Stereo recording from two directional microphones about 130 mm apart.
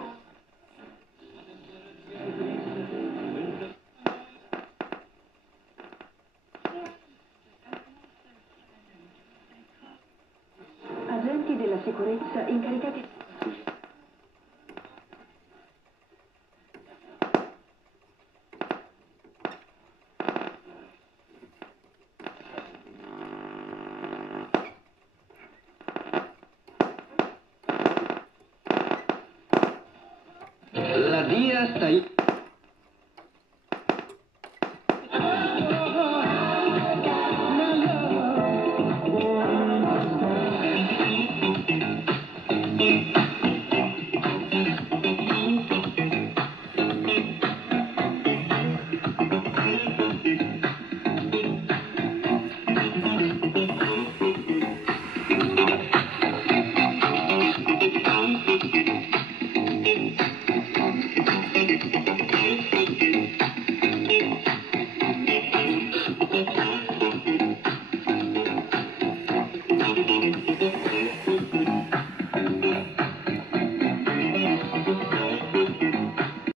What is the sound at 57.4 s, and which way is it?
Music, centre (ahead or behind).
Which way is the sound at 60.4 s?
90° right.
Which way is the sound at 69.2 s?
20° right (ahead or behind).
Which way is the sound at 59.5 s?
35° right (ahead or behind).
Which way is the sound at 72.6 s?
25° right (ahead or behind).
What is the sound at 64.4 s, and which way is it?
Music, 35° right (ahead or behind).